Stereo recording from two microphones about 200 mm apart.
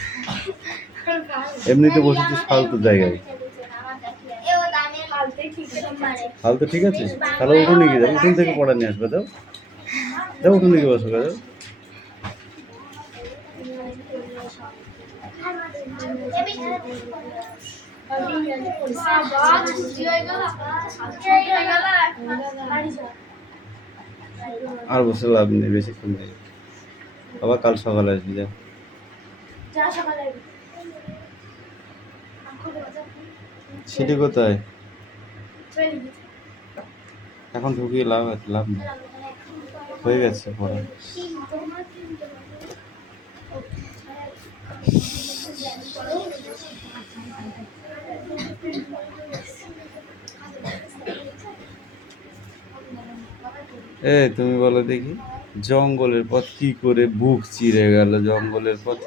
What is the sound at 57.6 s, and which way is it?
Speech, 50° left (ahead or behind).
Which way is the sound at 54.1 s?
50° left (ahead or behind).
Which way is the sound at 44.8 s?
45° left (ahead or behind).